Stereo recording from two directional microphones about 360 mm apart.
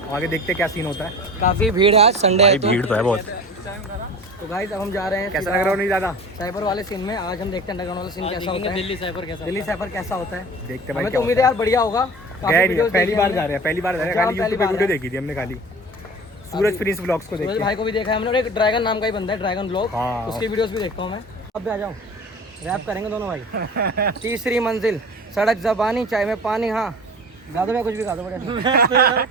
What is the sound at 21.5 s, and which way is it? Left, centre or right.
Speech, centre.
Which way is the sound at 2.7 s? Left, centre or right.
Centre.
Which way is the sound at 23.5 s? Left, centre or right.
Right.